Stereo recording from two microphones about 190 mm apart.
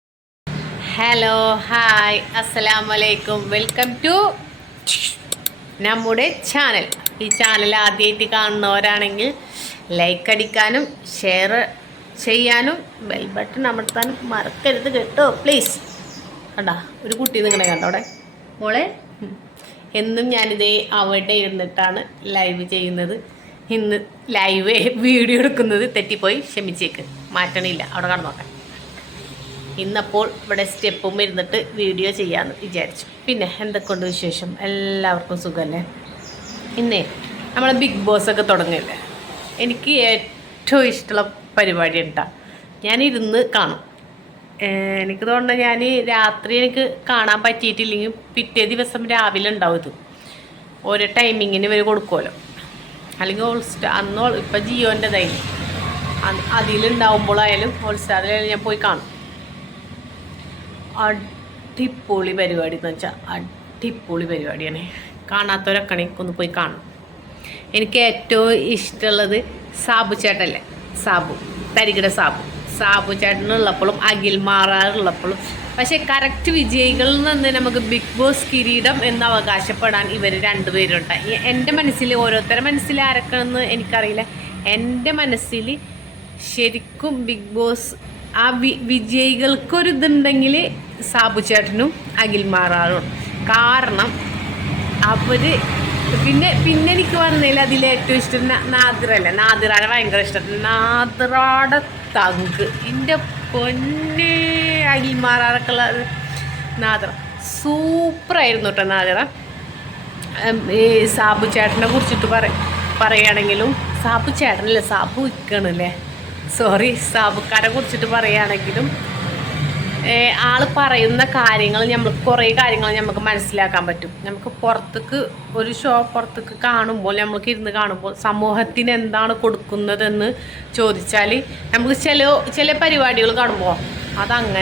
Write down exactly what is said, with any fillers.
Hello hi അസ്സലാമു അലൈക്കും welcome to നമ്മുടെ ചാനൽ. ഈ ചാനൽ ആദ്യമായിട്ട് കാണുന്നവരാണെങ്കിൽ ലൈക്ക് അടിക്കാനും ഷെയർ ചെയ്യാനും ബെൽ ബട്ടൺ അമർത്താനും മറക്കരുത് കേട്ടോ പ്ലീസ്. കണ്ടാ ഒരു കുട്ടി നിങ്ങളെ കണ്ടോ അവിടെ മോളെ. എന്നും ഞാനിതേ അവിടെ ഇരുന്നിട്ടാണ് ലൈവ് ചെയ്യുന്നത്. ഇന്ന് ലൈവ് വീഡിയോ എടുക്കുന്നത് തെറ്റിപ്പോയി, ക്ഷമിച്ചേക്ക്, മാറ്റണില്ല, അവിടെ കാണാൻ നോക്കാം. ഇന്നപ്പോൾ ഇവിടെ സ്റ്റെപ്പും ഇരുന്നിട്ട് വീഡിയോ ചെയ്യാമെന്ന് വിചാരിച്ചു. പിന്നെ എന്തൊക്കെയുണ്ട് വിശേഷം? എല്ലാവർക്കും സുഖമല്ലേ? ഇന്നേ നമ്മളെ ബിഗ് ബോസൊക്കെ തുടങ്ങിയില്ലേ, എനിക്ക് ഏറ്റവും ഇഷ്ടമുള്ള പരിപാടി ഉണ്ടാ. ഞാനിരുന്ന് കാണും. എനിക്ക് തോന്നുന്നത് ഞാൻ രാത്രി എനിക്ക് കാണാൻ പറ്റിയിട്ടില്ലെങ്കിൽ പിറ്റേ ദിവസം രാവിലെ ഉണ്ടാവും. ഇത് ഓരോ ടൈമിങ്ങിന് ഇവർ കൊടുക്കുമല്ലോ, അല്ലെങ്കിൽ ഓൾ സ്റ്റാർ അന്ന് ഇപ്പം ജിയോൻ്റെതായി അതിലുണ്ടാവുമ്പോഴായാലും ഓൾ സ്റ്റാറിലായാലും ഞാൻ പോയി കാണും. അടിപൊളി പരിപാടി എന്ന് വെച്ചാൽ അടിപൊളി പരിപാടിയാണ്. കാണാത്തവരൊക്കെ ഒന്ന് പോയി കാണും. എനിക്ക് ഏറ്റവും ഇഷ്ടമുള്ളത് സാബു ചേട്ടല്ലേ, സാബു തരികിട സാബു സാബു ചേട്ടനുള്ളപ്പോഴും അഖിൽ മാറാറുള്ളപ്പോഴും. പക്ഷേ കറക്റ്റ് വിജയികളിൽ നിന്ന് നമുക്ക് ബിഗ് ബോസ് കിരീടം എന്ന് അവകാശപ്പെടാൻ ഇവർ രണ്ടുപേരുണ്ട്. എൻ്റെ മനസ്സിൽ, ഓരോരുത്തരുടെ മനസ്സിൽ ആരൊക്കെയെന്ന് എനിക്കറിയില്ല, എൻ്റെ മനസ്സിൽ ശരിക്കും ബിഗ് ബോസ് ആ വി വിജയികൾക്കൊരിതുണ്ടെങ്കിൽ സാബു ചേട്ടനും അഖിൽ മാറാറും. കാരണം അവർ പിന്നെ പിന്നെ എനിക്ക് വന്നതിൽ അതിലേറ്റവും ഇഷ്ടം നാദിറല്ലേ. നാദിറാനെ ഭയങ്കര ഇഷ്ടം. നാദിറാടെ തങ്ക് എൻ്റെ പൊന്നെ അഖിൽ മാറാറൊക്കെ ഉള്ള നാദിറ സൂപ്പറായിരുന്നു കേട്ടോ. നാദിറ ഈ സാബു ചേട്ടനെ കുറിച്ചിട്ട് പറ പറയുകയാണെങ്കിലും സാബു ചേട്ടനല്ലേ, സാബു ഇക്കണല്ലേ, സോറി സാബുക്കാരെ കുറിച്ചിട്ട് പറയുകയാണെങ്കിലും ആൾ പറയുന്ന കാര്യങ്ങൾ നമ്മൾ കുറേ കാര്യങ്ങൾ നമുക്ക് മനസ്സിലാക്കാൻ പറ്റും. നമുക്ക് പുറത്തേക്ക് ഒരു ഷോ പുറത്തേക്ക് കാണുമ്പോൾ, നമ്മൾക്ക് ഇരുന്ന് കാണുമ്പോൾ സമൂഹത്തിന് എന്താണ് കൊടുക്കുന്നതെന്ന് ചോദിച്ചാൽ നമുക്ക് ചില ചില പരിപാടികൾ കാണുമ്പോൾ അതങ്ങനെ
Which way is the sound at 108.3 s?
Centre (ahead or behind).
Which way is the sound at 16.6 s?
15° right (ahead or behind).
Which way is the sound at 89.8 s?
10° right (ahead or behind).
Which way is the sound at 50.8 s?
5° right (ahead or behind).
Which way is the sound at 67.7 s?
5° right (ahead or behind).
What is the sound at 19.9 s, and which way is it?
A woman's voice, 10° right (ahead or behind).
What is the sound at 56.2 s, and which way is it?
Speech, 15° right (ahead or behind).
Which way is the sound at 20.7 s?
30° right (ahead or behind).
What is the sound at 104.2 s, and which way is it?
A woman's voice, 15° left (ahead or behind).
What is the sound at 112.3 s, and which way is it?
A woman's voice, centre (ahead or behind).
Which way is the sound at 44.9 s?
5° right (ahead or behind).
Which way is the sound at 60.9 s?
15° right (ahead or behind).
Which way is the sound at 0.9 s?
5° right (ahead or behind).